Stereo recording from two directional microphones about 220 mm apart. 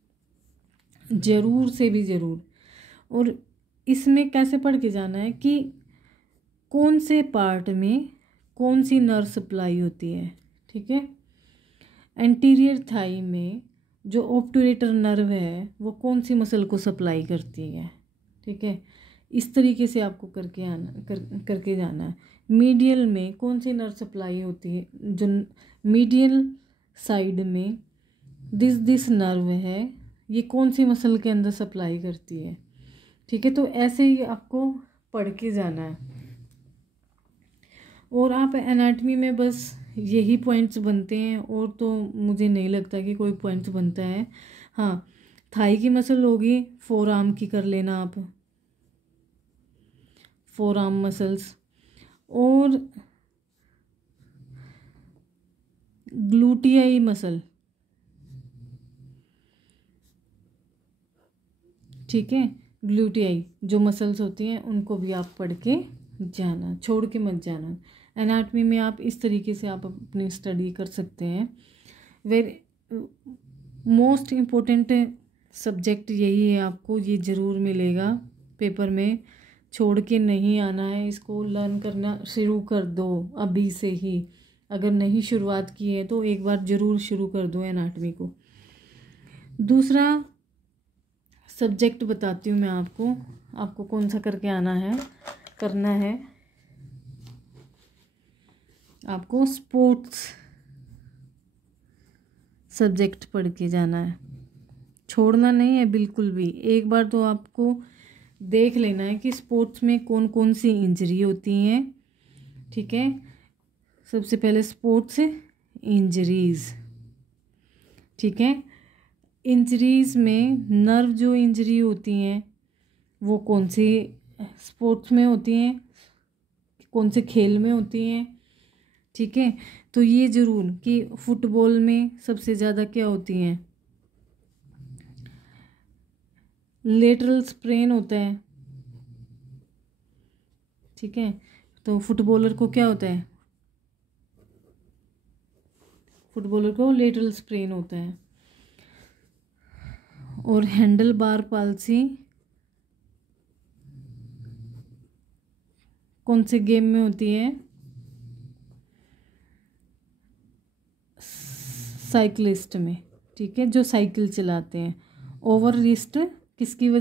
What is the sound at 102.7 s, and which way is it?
A woman's voice, 45° right (ahead or behind).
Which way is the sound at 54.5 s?
25° right (ahead or behind).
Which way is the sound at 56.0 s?
30° right (ahead or behind).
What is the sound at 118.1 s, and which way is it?
Speech, 30° right (ahead or behind).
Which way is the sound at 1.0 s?
25° right (ahead or behind).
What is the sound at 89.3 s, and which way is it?
Speech, 40° right (ahead or behind).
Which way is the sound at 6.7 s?
35° right (ahead or behind).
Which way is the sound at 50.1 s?
30° right (ahead or behind).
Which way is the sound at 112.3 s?
30° right (ahead or behind).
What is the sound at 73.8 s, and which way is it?
Speech, 45° right (ahead or behind).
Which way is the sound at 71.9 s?
35° right (ahead or behind).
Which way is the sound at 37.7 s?
30° right (ahead or behind).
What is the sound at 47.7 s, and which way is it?
A woman's voice, 30° right (ahead or behind).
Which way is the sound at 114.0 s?
35° right (ahead or behind).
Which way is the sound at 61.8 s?
25° right (ahead or behind).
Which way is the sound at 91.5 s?
30° right (ahead or behind).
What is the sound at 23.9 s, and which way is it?
A woman's voice, 20° right (ahead or behind).